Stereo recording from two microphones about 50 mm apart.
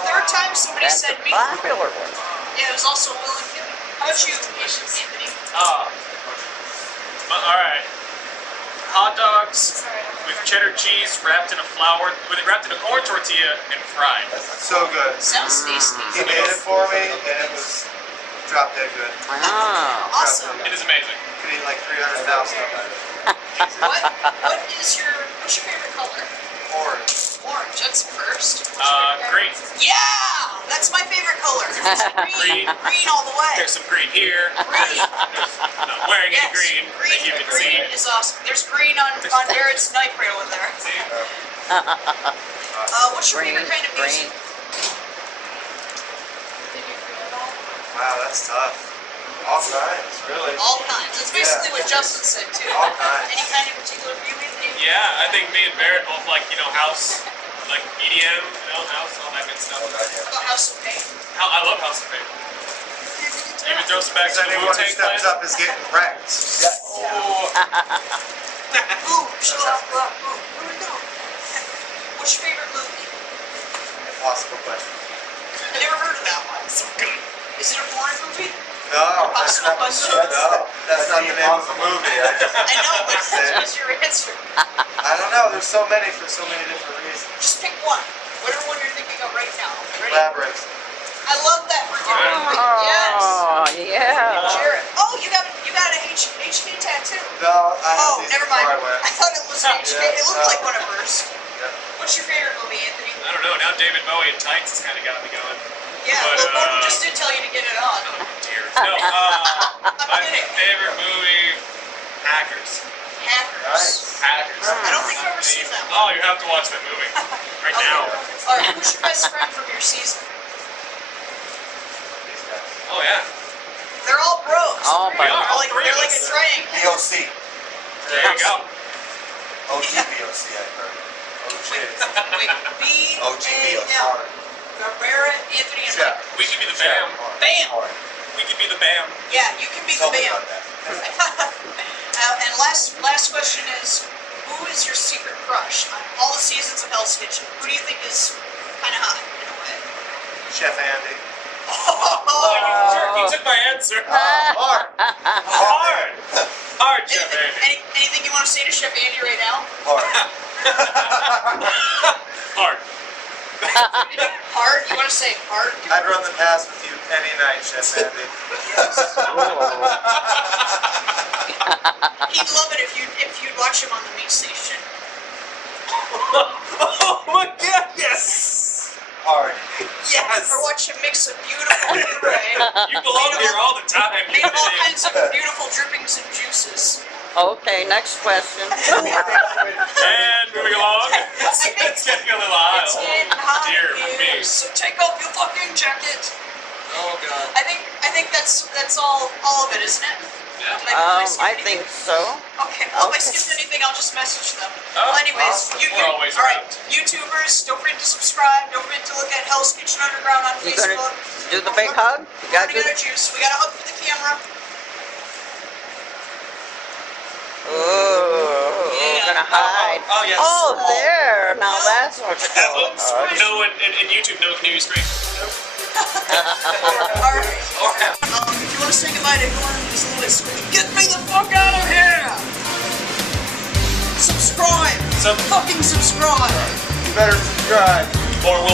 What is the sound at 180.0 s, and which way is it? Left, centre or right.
Speech, centre.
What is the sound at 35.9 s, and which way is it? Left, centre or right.
A woman's voice, centre.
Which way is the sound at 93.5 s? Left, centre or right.
Centre.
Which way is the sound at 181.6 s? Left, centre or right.
Centre.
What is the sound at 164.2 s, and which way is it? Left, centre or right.
A woman's voice, centre.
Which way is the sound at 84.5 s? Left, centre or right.
Centre.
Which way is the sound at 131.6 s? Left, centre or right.
Centre.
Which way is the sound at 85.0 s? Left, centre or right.
Centre.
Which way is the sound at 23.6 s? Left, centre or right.
Centre.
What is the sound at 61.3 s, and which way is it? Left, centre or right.
A man's voice, centre.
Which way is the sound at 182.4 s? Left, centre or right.
Centre.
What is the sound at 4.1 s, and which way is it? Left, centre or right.
A woman's voice, centre.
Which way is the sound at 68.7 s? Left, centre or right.
Centre.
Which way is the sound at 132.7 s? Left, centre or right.
Right.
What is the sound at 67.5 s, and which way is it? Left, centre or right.
Speech, centre.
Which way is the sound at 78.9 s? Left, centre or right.
Centre.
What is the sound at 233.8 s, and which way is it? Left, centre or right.
Speech, centre.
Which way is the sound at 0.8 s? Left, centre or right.
Centre.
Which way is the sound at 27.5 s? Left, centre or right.
Centre.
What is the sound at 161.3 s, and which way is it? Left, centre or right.
Chicken, centre.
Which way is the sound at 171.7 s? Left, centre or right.
Right.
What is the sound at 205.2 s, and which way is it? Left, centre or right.
Speech, centre.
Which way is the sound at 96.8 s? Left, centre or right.
Centre.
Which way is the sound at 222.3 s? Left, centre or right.
Centre.